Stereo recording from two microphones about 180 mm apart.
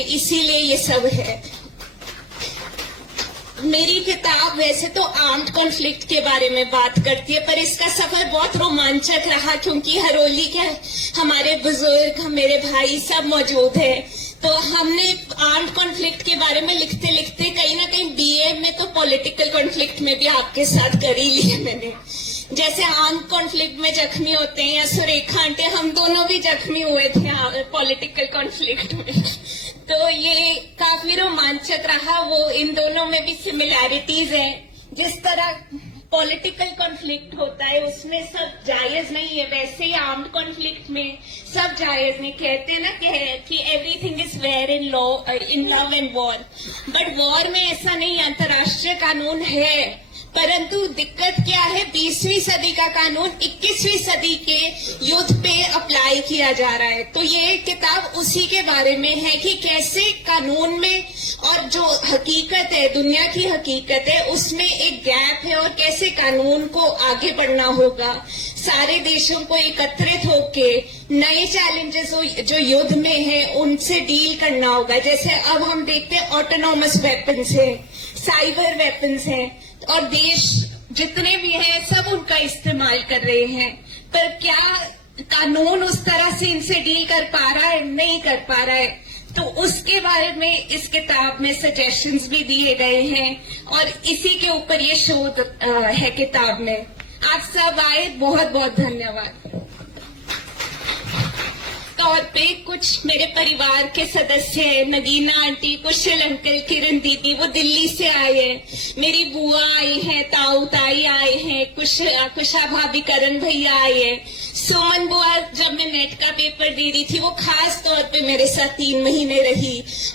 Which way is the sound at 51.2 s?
Centre (ahead or behind).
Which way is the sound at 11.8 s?
35° right (ahead or behind).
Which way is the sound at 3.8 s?
Centre (ahead or behind).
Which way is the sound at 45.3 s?
60° right (ahead or behind).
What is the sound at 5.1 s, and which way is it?
A woman's voice, 35° right (ahead or behind).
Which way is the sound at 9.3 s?
Centre (ahead or behind).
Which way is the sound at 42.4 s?
45° right (ahead or behind).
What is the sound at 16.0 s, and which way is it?
A woman's voice, 35° right (ahead or behind).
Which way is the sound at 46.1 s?
35° right (ahead or behind).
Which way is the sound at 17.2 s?
Centre (ahead or behind).